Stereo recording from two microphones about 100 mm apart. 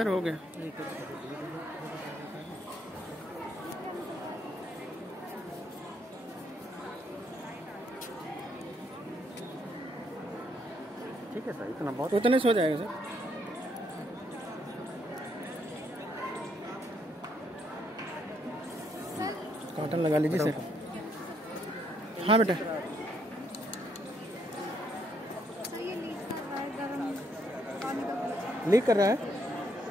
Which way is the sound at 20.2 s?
25° right (ahead or behind).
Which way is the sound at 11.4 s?
25° right (ahead or behind).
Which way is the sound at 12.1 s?
65° right (ahead or behind).